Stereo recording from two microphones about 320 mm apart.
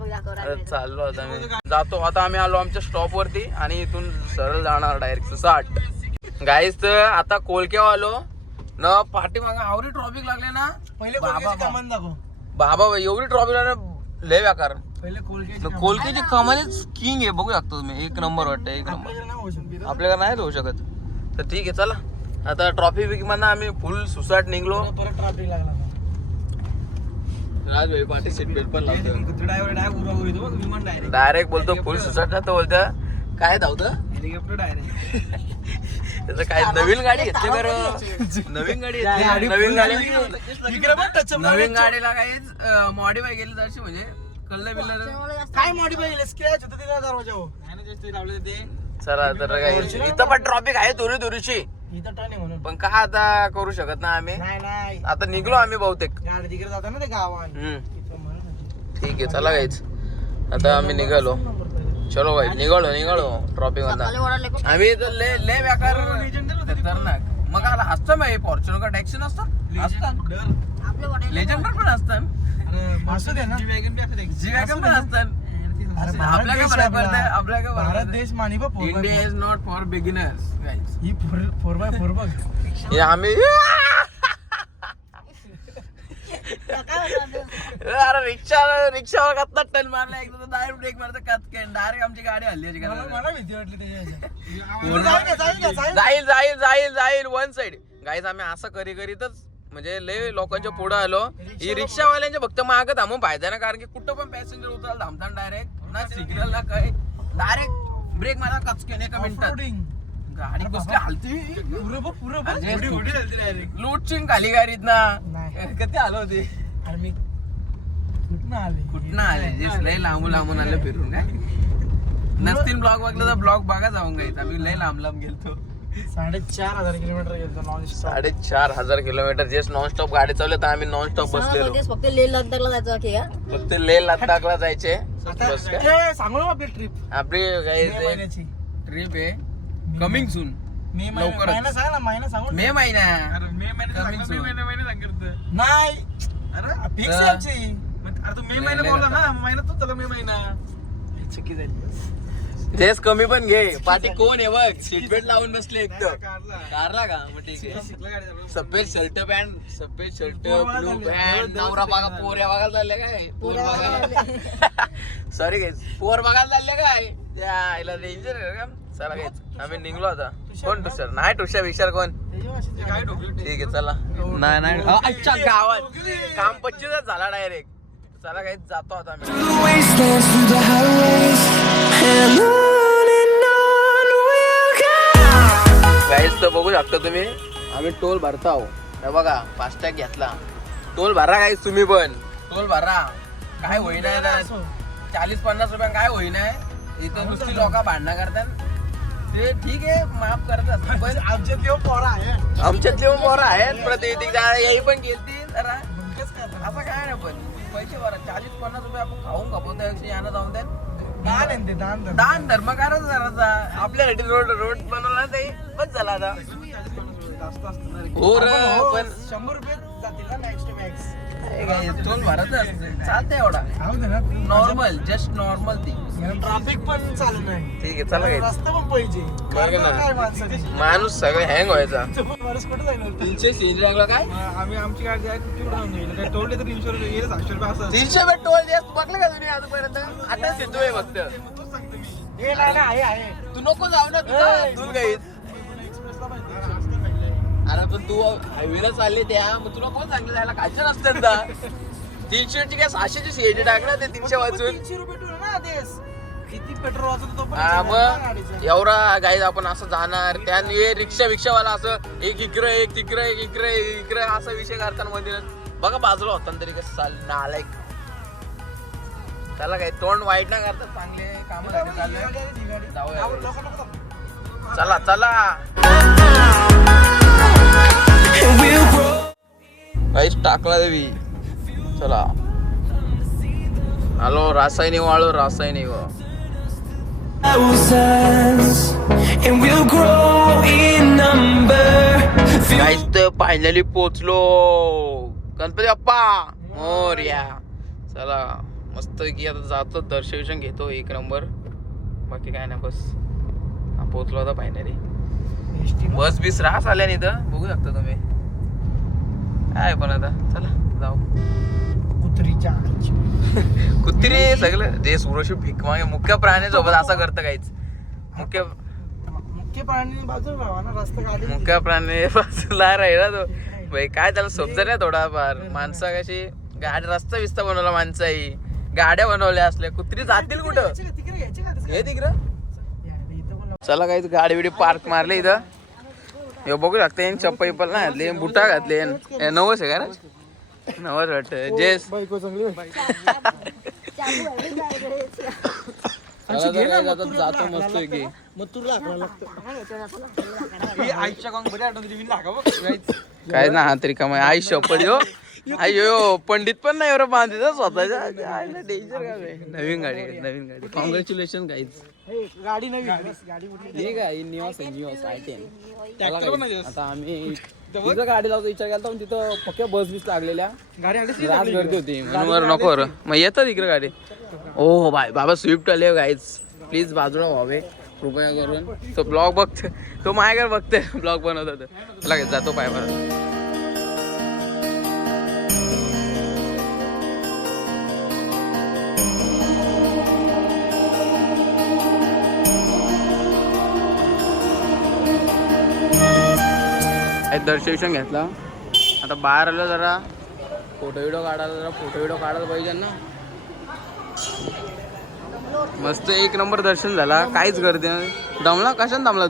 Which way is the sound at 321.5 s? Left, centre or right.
Centre.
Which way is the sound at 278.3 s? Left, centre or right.
Centre.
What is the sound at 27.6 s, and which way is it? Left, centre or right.
Speech, centre.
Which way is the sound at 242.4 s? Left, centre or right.
Centre.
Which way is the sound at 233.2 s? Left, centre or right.
Centre.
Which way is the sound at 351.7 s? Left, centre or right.
Centre.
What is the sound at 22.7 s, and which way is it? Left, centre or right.
Speech, centre.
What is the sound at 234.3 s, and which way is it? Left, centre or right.
Speech, centre.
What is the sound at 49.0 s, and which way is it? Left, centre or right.
A man's voice, centre.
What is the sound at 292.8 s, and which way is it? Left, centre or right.
Speech, centre.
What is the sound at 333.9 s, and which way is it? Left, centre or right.
Speech, centre.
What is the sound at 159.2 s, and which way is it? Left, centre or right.
Speech, centre.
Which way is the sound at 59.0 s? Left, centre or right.
Centre.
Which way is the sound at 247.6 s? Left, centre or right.
Centre.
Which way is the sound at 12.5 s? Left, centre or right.
Centre.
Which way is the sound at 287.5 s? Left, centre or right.
Centre.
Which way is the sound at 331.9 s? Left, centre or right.
Centre.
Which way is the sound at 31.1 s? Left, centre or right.
Centre.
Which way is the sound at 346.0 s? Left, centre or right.
Centre.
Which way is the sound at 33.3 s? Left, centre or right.
Centre.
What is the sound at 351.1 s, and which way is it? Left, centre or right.
A man's voice, centre.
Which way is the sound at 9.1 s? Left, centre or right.
Right.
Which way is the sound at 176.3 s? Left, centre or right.
Centre.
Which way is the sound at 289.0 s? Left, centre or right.
Centre.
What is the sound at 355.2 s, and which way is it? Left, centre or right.
Speech, left.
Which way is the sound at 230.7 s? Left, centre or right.
Centre.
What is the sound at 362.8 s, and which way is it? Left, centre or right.
A man's voice, centre.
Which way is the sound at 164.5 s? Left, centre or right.
Centre.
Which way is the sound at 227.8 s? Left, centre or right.
Centre.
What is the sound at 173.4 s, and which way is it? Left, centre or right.
Speech, centre.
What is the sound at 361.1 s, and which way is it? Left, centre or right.
Speech, centre.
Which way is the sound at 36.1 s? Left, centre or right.
Centre.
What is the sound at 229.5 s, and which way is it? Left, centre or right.
Speech, centre.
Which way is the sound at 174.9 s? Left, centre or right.
Right.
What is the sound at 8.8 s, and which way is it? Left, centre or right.
Speech, centre.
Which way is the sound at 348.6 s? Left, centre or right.
Left.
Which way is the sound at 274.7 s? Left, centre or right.
Centre.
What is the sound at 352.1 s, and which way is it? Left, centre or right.
A man's voice, right.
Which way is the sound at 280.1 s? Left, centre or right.
Centre.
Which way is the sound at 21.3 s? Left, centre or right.
Centre.